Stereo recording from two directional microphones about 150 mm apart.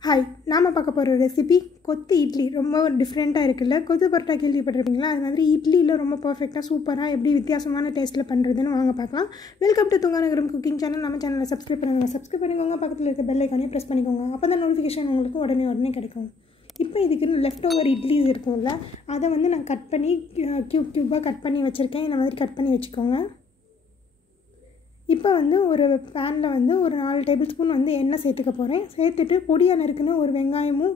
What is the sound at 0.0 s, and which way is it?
A woman's voice, 30° left (ahead or behind).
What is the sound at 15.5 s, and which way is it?
A woman's voice, 40° left (ahead or behind).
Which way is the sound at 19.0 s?
50° left (ahead or behind).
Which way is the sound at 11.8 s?
45° left (ahead or behind).